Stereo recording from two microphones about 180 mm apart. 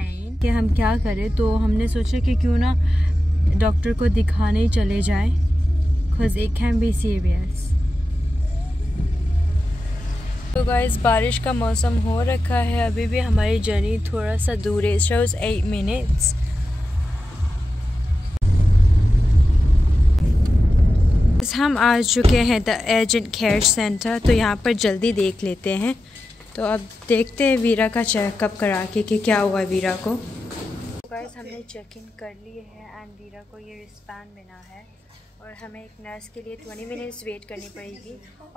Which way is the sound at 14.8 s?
10° left (ahead or behind).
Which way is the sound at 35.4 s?
10° left (ahead or behind).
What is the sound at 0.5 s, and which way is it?
Speech, 5° right (ahead or behind).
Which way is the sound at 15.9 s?
5° right (ahead or behind).